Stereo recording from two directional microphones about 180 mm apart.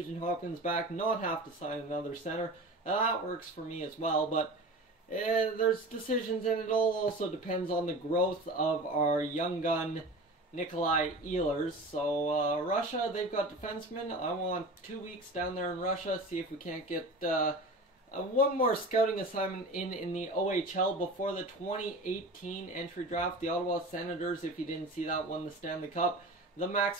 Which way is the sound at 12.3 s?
50° left (ahead or behind).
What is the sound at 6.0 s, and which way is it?
Speech, 50° left (ahead or behind).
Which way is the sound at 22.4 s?
45° left (ahead or behind).